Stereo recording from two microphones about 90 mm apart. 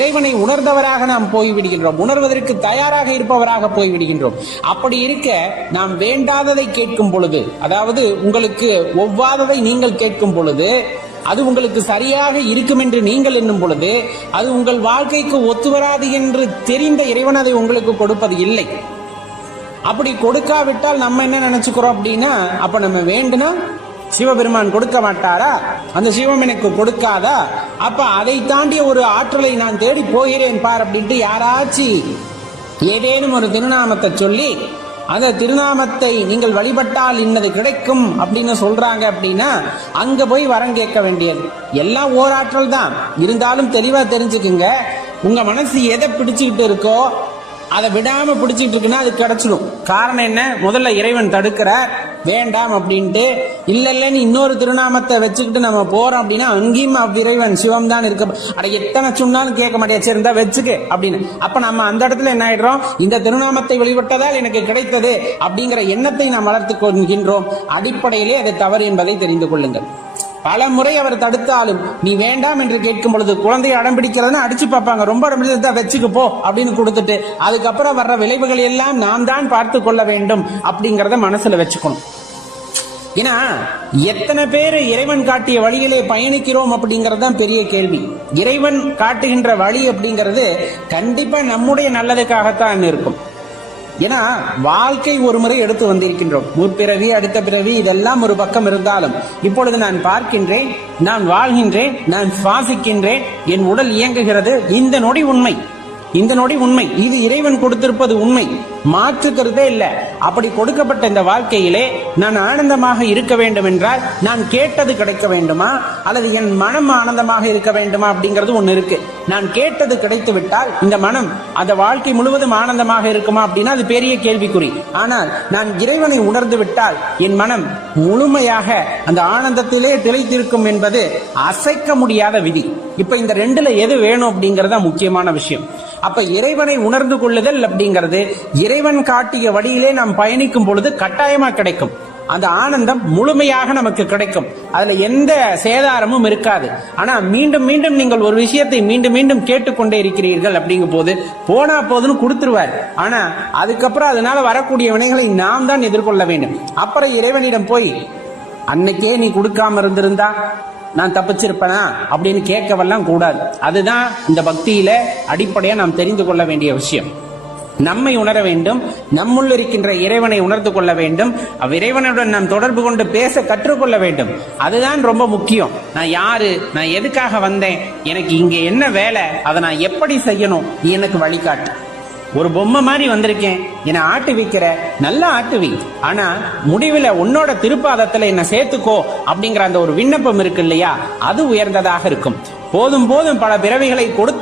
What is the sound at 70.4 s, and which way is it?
A man's voice, 85° right.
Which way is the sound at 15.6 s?
90° right.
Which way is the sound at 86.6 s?
45° right (ahead or behind).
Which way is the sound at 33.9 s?
70° right (ahead or behind).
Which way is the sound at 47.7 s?
90° right.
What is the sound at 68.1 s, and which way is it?
Speech, 65° right (ahead or behind).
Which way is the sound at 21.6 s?
55° right (ahead or behind).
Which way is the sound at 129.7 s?
40° right (ahead or behind).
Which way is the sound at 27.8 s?
85° right.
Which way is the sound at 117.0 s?
40° right (ahead or behind).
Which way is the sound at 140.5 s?
5° right (ahead or behind).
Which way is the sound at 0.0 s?
75° right (ahead or behind).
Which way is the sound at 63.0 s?
45° right (ahead or behind).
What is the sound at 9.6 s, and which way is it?
A woman's voice, 50° right (ahead or behind).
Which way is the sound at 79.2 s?
20° right (ahead or behind).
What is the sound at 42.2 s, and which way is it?
Speech, 45° right (ahead or behind).